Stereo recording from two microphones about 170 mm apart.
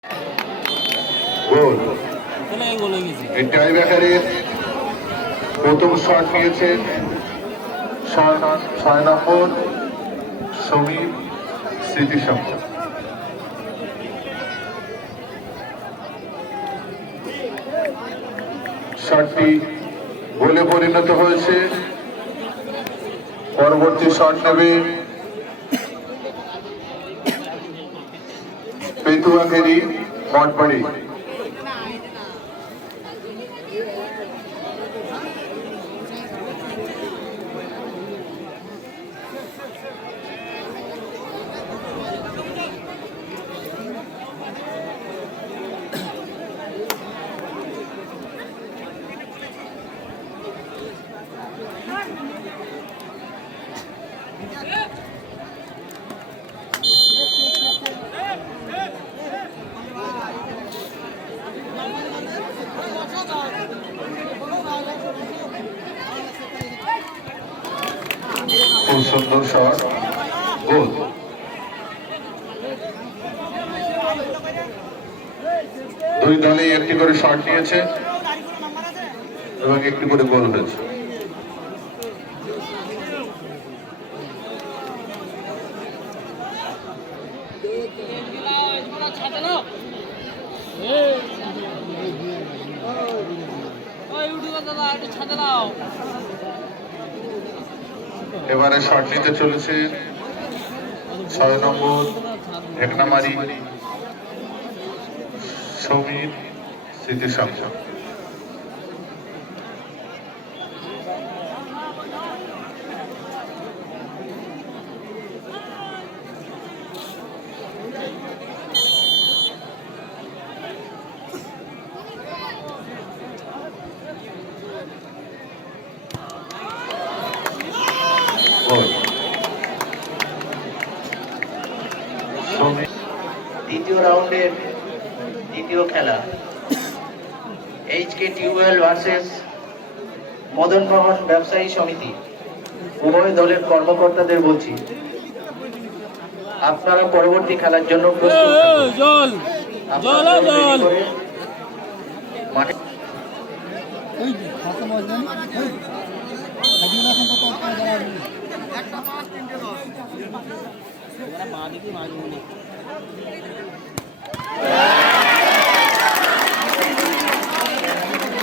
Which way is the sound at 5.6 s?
65° right (ahead or behind).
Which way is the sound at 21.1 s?
60° right (ahead or behind).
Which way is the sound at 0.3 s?
50° right (ahead or behind).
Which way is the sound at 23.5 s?
40° right (ahead or behind).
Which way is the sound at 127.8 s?
40° right (ahead or behind).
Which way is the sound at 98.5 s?
70° right (ahead or behind).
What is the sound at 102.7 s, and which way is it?
A man's voice, 65° right (ahead or behind).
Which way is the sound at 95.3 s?
20° left (ahead or behind).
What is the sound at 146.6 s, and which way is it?
A man's voice, 60° right (ahead or behind).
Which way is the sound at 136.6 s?
35° right (ahead or behind).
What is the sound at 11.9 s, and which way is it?
Speech, 65° right (ahead or behind).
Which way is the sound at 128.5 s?
60° right (ahead or behind).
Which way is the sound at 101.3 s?
65° right (ahead or behind).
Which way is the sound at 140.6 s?
55° right (ahead or behind).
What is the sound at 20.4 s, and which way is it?
A man's voice, 65° right (ahead or behind).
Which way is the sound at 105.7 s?
70° right (ahead or behind).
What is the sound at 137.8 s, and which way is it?
A man's voice, 60° right (ahead or behind).